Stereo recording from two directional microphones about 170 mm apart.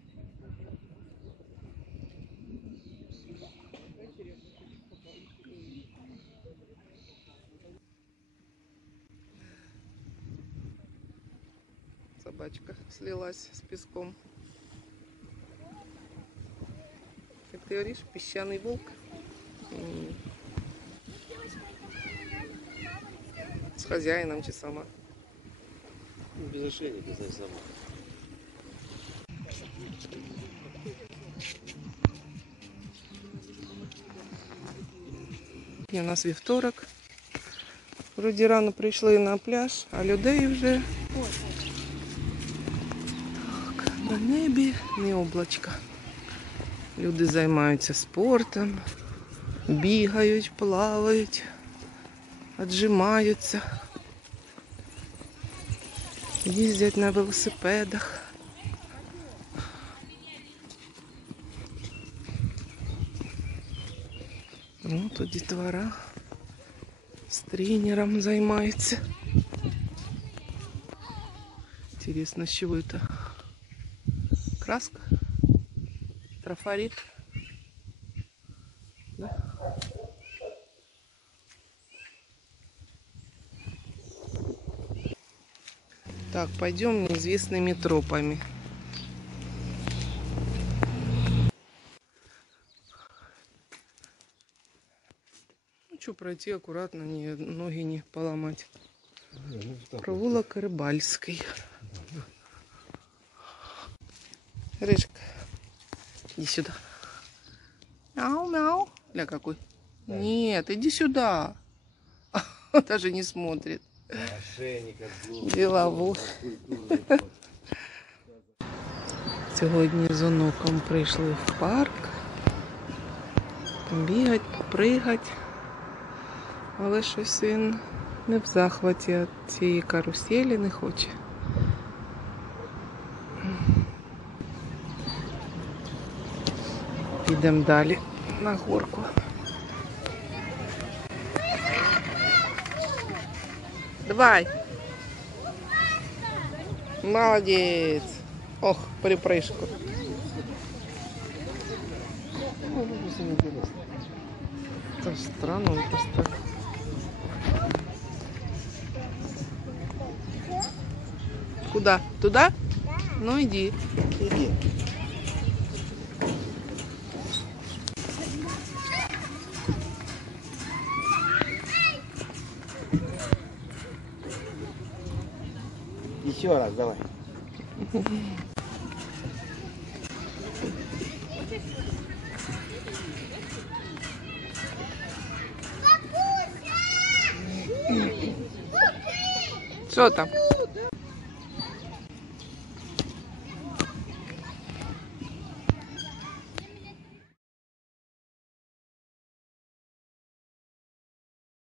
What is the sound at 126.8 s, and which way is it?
Speech, centre (ahead or behind).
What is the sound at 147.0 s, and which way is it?
Speech, centre (ahead or behind).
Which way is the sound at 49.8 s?
5° right (ahead or behind).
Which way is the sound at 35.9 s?
Centre (ahead or behind).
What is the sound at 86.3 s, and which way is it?
Speech, centre (ahead or behind).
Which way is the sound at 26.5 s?
55° right (ahead or behind).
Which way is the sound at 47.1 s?
5° right (ahead or behind).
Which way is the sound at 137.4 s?
5° right (ahead or behind).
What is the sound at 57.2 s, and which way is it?
Speech, 10° right (ahead or behind).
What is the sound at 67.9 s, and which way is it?
Speech, 5° right (ahead or behind).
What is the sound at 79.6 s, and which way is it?
Whip, 45° left (ahead or behind).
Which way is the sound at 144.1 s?
5° right (ahead or behind).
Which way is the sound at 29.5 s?
45° left (ahead or behind).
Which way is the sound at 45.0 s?
5° right (ahead or behind).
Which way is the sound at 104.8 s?
Centre (ahead or behind).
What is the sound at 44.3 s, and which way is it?
Speech, centre (ahead or behind).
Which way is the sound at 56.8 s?
15° right (ahead or behind).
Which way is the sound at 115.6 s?
10° left (ahead or behind).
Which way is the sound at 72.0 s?
5° right (ahead or behind).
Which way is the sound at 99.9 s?
15° right (ahead or behind).